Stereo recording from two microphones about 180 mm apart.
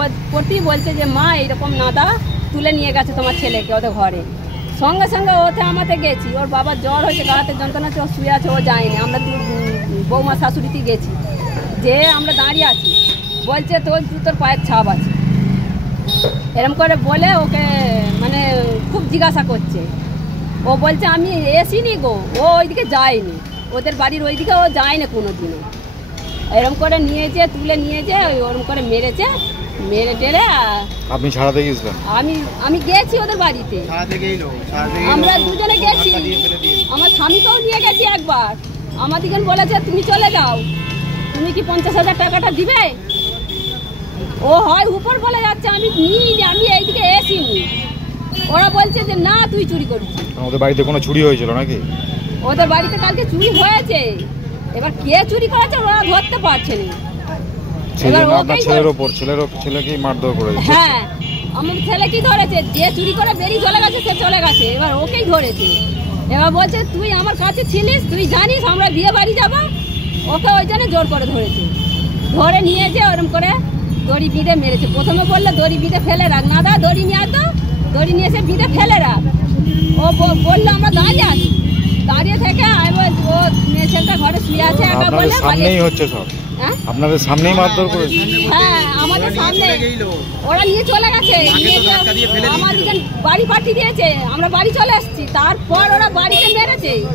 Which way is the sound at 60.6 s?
30° right (ahead or behind).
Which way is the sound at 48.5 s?
35° right (ahead or behind).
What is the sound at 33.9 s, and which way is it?
Speech, 70° right (ahead or behind).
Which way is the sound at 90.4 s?
35° right (ahead or behind).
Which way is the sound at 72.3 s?
35° right (ahead or behind).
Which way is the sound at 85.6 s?
10° right (ahead or behind).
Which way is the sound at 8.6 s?
30° right (ahead or behind).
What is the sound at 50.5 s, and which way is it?
Speech, 5° right (ahead or behind).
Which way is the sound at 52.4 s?
30° right (ahead or behind).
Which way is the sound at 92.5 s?
30° right (ahead or behind).